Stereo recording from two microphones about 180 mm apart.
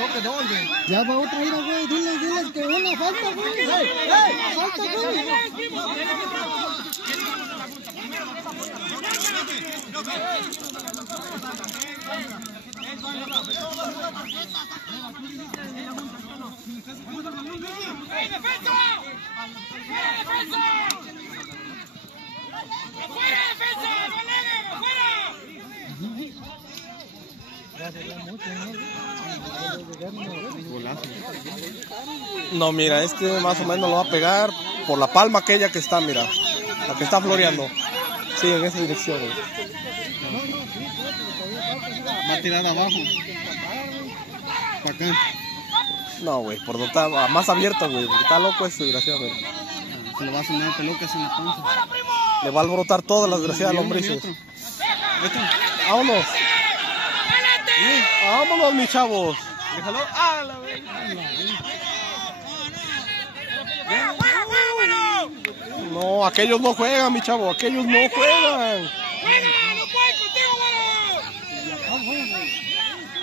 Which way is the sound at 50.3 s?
65° left (ahead or behind).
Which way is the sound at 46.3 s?
10° left (ahead or behind).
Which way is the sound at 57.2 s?
65° left (ahead or behind).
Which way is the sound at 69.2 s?
60° left (ahead or behind).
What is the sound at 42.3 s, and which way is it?
Speech, 75° left (ahead or behind).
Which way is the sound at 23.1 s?
50° left (ahead or behind).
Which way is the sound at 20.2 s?
45° left (ahead or behind).